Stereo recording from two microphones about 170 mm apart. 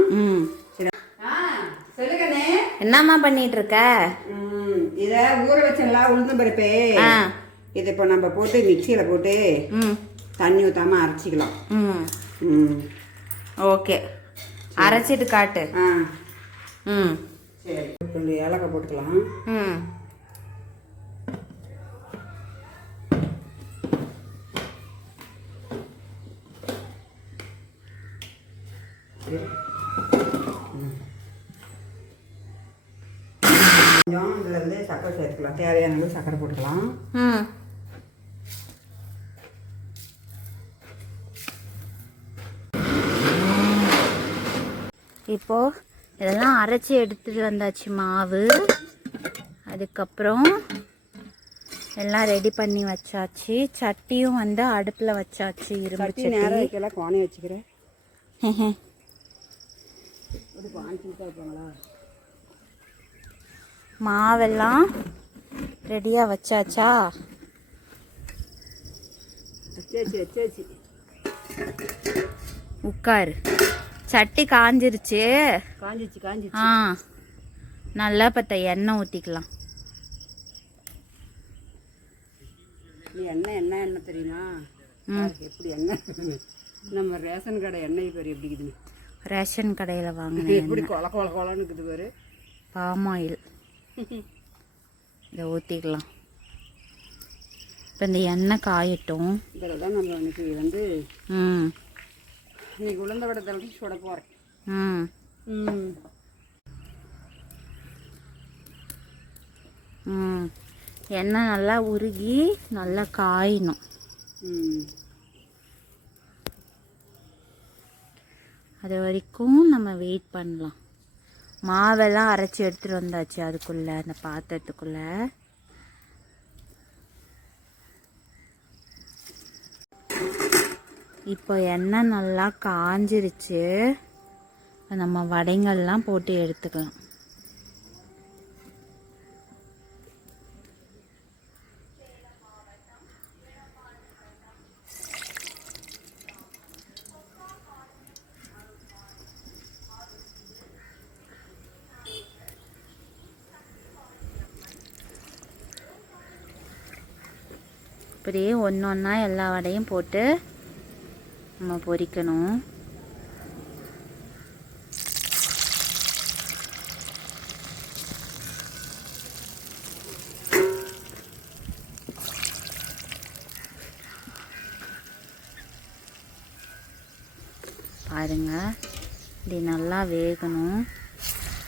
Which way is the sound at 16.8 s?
25° right (ahead or behind).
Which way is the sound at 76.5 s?
5° right (ahead or behind).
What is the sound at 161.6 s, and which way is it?
Speech, centre (ahead or behind).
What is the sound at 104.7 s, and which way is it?
Speech, 15° right (ahead or behind).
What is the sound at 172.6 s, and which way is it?
Pour, 55° right (ahead or behind).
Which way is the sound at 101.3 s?
30° right (ahead or behind).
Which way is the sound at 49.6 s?
10° right (ahead or behind).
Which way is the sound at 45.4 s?
15° right (ahead or behind).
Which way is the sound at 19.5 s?
10° right (ahead or behind).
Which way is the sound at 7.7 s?
55° right (ahead or behind).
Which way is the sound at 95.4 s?
20° right (ahead or behind).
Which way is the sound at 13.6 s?
10° right (ahead or behind).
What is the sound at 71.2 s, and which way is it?
Music, centre (ahead or behind).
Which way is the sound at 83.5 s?
50° right (ahead or behind).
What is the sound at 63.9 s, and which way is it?
Speech, 15° right (ahead or behind).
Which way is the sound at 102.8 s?
30° right (ahead or behind).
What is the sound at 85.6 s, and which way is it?
Speech, 30° right (ahead or behind).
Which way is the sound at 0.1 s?
35° right (ahead or behind).